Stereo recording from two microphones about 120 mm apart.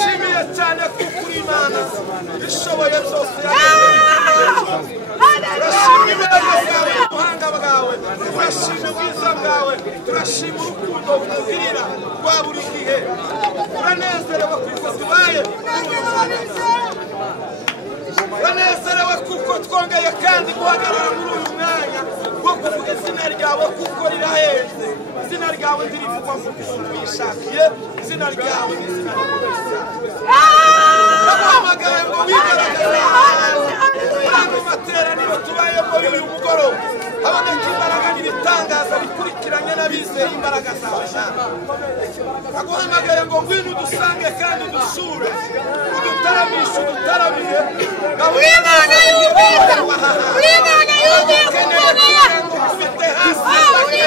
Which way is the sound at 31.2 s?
25° left (ahead or behind).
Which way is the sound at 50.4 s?
Centre (ahead or behind).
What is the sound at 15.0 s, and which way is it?
Chatter, 25° left (ahead or behind).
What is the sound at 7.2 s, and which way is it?
Chatter, 25° left (ahead or behind).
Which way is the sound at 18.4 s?
25° left (ahead or behind).